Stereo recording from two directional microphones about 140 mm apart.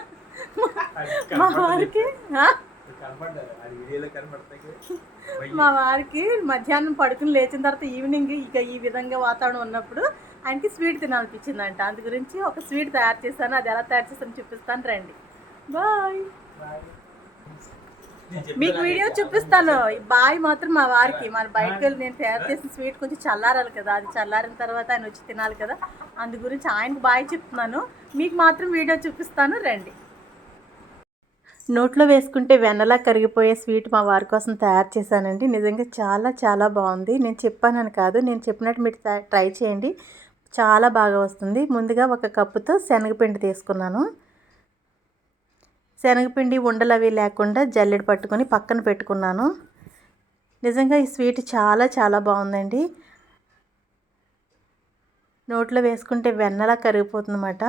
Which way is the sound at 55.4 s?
5° right (ahead or behind).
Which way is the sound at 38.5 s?
15° right (ahead or behind).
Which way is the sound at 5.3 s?
25° right (ahead or behind).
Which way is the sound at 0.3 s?
15° right (ahead or behind).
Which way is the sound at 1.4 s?
10° right (ahead or behind).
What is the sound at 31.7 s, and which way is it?
Speech, 10° right (ahead or behind).